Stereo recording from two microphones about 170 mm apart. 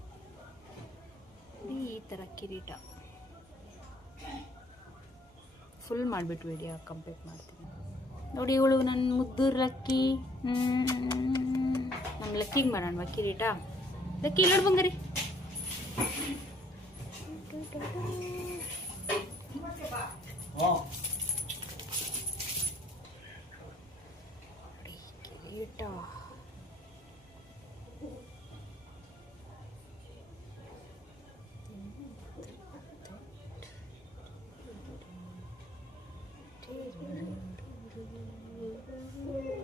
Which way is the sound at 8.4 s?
20° left (ahead or behind).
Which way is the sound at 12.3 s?
20° left (ahead or behind).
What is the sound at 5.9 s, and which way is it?
A woman's voice, 20° left (ahead or behind).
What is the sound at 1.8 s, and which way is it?
A woman's voice, 15° left (ahead or behind).